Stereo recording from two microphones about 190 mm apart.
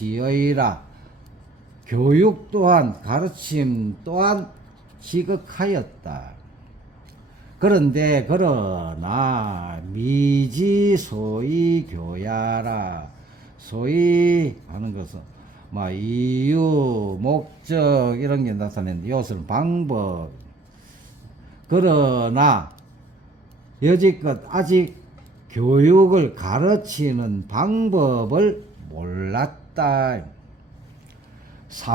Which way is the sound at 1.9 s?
45° right (ahead or behind).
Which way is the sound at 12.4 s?
55° right (ahead or behind).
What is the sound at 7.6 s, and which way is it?
Speech, 50° right (ahead or behind).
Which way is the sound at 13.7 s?
45° right (ahead or behind).